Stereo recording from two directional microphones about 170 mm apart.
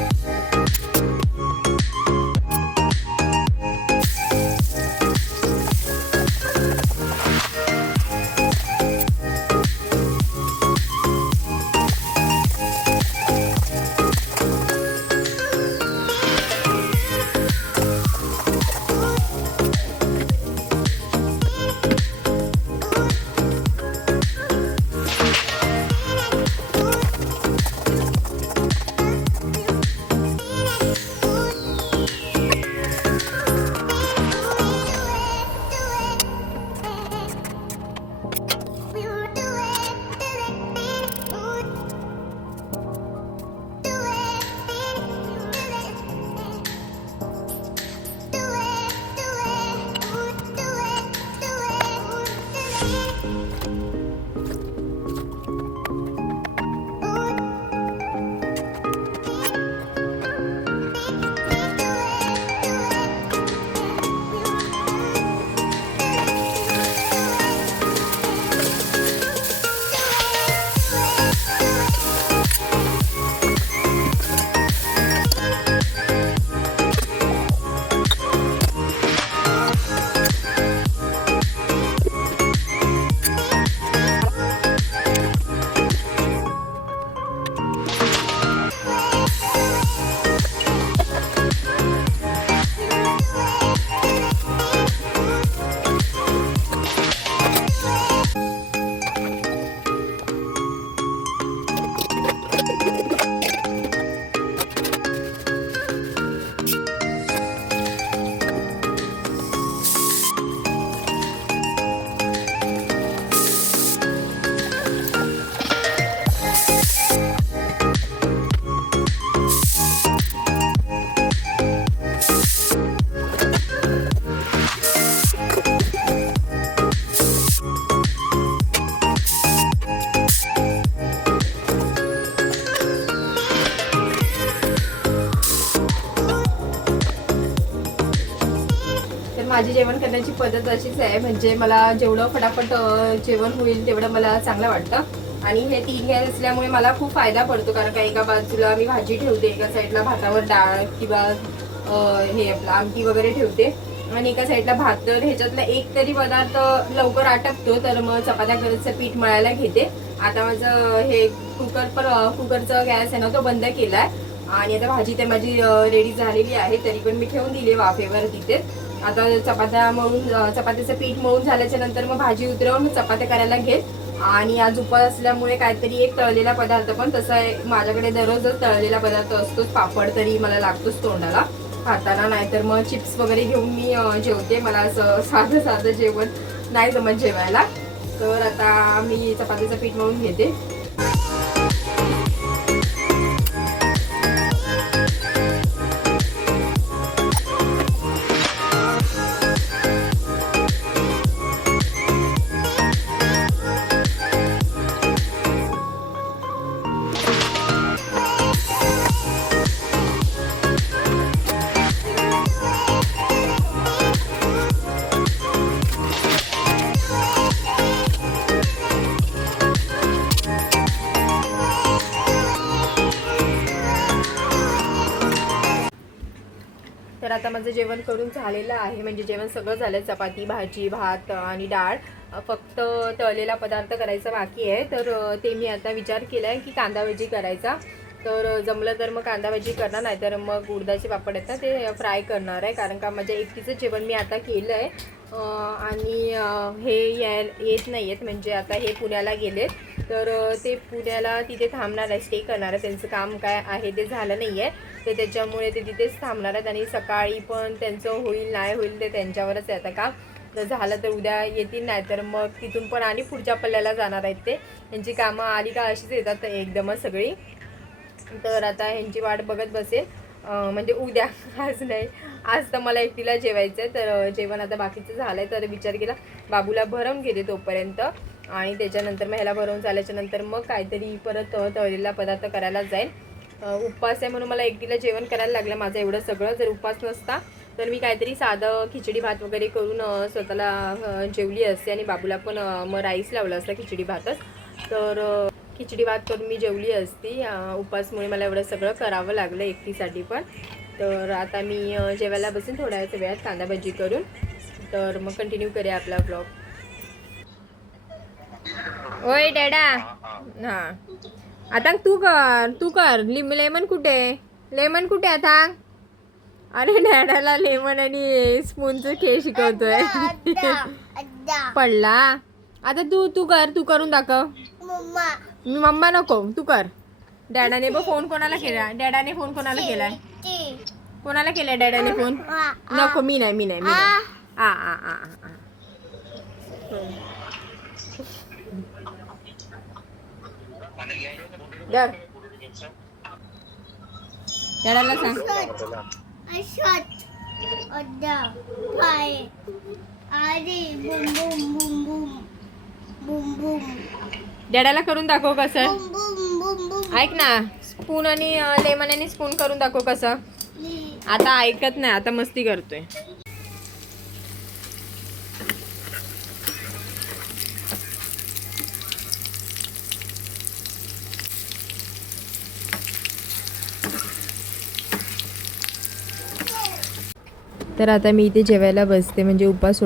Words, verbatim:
माझी जेवण करण्याची पद्धत अशीच आहे, म्हणजे मला जेवढं फटाफट जेवण होईल तेवढं मला चांगलं वाटतं। आणि हे तीन गॅस असल्यामुळे मला खूप फायदा पडतो, कारण का एका बाजूला मी भाजी ठेवते, एका साईडला भातावर डाळ किंवा हे आपलं आमटी वगैरे ठेवते, आणि एका साईडला भात। तर ह्याच्यातला एक तरी पदार्थ लवकर आटपतो, तर मग चपात्या करतचं पीठ मळायला घेते। आता माझं हे कुकर पण कुकरचा गॅस आहे ना तो बंद केला आहे, आणि आता भाजी ते माझी रेडी झालेली आहे, तरी पण मी ठेवून दिली वाफेवर तिथे। आता चपात्या मळून चपात्याचं पीठ मळून झाल्याच्या नंतर मग भाजी उतरवून चपात्या करायला घेत। आणि आज उपवास असल्यामुळे काहीतरी एक तळलेला पदार्थ, पण तसं आहे माझ्याकडे दररोजच तळलेला पदार्थ असतोच, पापड तरी मला लागतोच तोंडाला खाताना, नाहीतर मग चिप्स वगैरे घेऊन मी जेवते। मला असं साधं साधं जेवण नाही जमत जेवायला। तर आता मी चपातीचं पीठ मळून घेते। तर आता माझं जेवण करून झालेलं आहे, म्हणजे जेवण सगळं झालं, चपाती भाजी भात आणि डाळ, फक्त तळलेला पदार्थ करायचा बाकी आहे. तर ते मी आता विचार केला आहे की कांदा भजी करायचा. तर जमलं तर मग कांदा भजी करणार, नाही तर मग उडदाचे पापड आहेत ना ते फ्राय करणार आहे, कारण का माझ्या एकटीचं जेवण मी आता केलं आहे. आणि हे येत नाही आहेत, म्हणजे आता हे पुण्याला गेलेत, तर ते पुण्याला तिथे थांबणार आहे, स्टे करणार आहे. त्यांचं काम काय आहे ते झालं नाही आहे, तर त्याच्यामुळे ते तिथेच थांबणार आहेत. आणि सकाळी पण त्यांचं होईल नाही होईल ते त्यांच्यावरच आहे आता काम. तर झालं तर उद्या येतील, नाही तर मग तिथून पण आणि पुढच्या पल्ल्याला जाणार आहेत. ते त्यांची कामं आली का अशीच येतात एकदमच सगळी. तर आता ह्यांची वाट बघत बसेल, म्हणजे उद्या, आज नाही. आज तर मला एकटीला जेवायचं आहे. तर जेवण आता बाकीचं झालं आहे, तर विचार केला बाबूला भरवून घेते तोपर्यंत, आणि त्याच्यानंतर मग ह्याला भरवून झाल्याच्यानंतर मग काहीतरी परत तळलेला पदार्थ करायला जाईल. उपवास आहे म्हणून मला एकटीला जेवण करायला लागलं माझं एवढं सगळं. जर उपवास नसता तर मी काहीतरी साधं खिचडी भात वगैरे करून स्वतःला जेवली असते, आणि बाबूला पण मग राईस लावलं असतं खिचडी भातच. तर खिचडी भात करून मी जेवली असती. उपवासमुळे मला एवढं सगळं करावं लागलं एकटीसाठी पण. तर आता मी जेवायला बसेन थोड्या वेळात कांदा भजी करून. तर मग कंटिन्यू करूया आपला ब्लॉग. ओय डॅडा, हां आता तू कर तू कर लिम लेमन कुठे लेमन कुठे आता? अरे डॅडाला लेमन आणि स्पूनचं खेळ शिकवतोय. पडला आता. तू तू कर तू करून दाखव. मी मम्मा नको, तू कर. डॅडाने बघ फोन कोणाला केला? डॅडाने फोन कोणाला केलाय? कोणाला केलाय डॅडाने फोन? नको, मी नाही मी नाही मी नाही आ आ आ आ डॅडाला सांग. डॅडाला करून दाखव कसं. ऐक ना, स्पून आणि लेमन आणि स्पून करून दाखव कसं. आता ऐकत नाही, आता मस्ती करतोय. तर आता मी इथे जेवायला बसते, म्हणजे उपवास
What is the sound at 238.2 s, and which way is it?
A woman's voice, 20° left (ahead or behind).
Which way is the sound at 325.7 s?
20° right (ahead or behind).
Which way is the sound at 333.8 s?
Centre (ahead or behind).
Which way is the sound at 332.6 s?
5° right (ahead or behind).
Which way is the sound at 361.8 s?
15° left (ahead or behind).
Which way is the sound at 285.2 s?
10° left (ahead or behind).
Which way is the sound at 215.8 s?
Centre (ahead or behind).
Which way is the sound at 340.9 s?
Centre (ahead or behind).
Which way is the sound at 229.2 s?
15° left (ahead or behind).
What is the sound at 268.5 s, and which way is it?
A woman's voice, 15° left (ahead or behind).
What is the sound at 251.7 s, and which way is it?
A woman's voice, 5° left (ahead or behind).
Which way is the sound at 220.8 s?
Centre (ahead or behind).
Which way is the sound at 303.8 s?
Centre (ahead or behind).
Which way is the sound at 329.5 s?
10° right (ahead or behind).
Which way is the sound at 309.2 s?
Centre (ahead or behind).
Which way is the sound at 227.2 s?
10° left (ahead or behind).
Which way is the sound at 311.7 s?
10° right (ahead or behind).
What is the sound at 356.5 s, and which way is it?
Babbling, 20° left (ahead or behind).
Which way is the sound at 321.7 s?
25° right (ahead or behind).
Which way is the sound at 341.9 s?
20° right (ahead or behind).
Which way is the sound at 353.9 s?
65° left (ahead or behind).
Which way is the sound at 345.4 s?
15° left (ahead or behind).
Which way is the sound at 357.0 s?
5° right (ahead or behind).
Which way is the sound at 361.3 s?
Centre (ahead or behind).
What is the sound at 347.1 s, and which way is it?
Livestock, 20° left (ahead or behind).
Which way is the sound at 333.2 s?
25° right (ahead or behind).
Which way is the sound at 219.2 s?
Centre (ahead or behind).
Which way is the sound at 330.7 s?
Centre (ahead or behind).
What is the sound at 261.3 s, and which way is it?
A woman's voice, 15° left (ahead or behind).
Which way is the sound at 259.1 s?
15° left (ahead or behind).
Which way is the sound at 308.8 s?
15° left (ahead or behind).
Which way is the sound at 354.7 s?
5° left (ahead or behind).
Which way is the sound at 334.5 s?
10° right (ahead or behind).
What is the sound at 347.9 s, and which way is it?
A child's voice, 65° right (ahead or behind).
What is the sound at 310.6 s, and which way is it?
A woman's voice, centre (ahead or behind).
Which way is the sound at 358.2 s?
15° left (ahead or behind).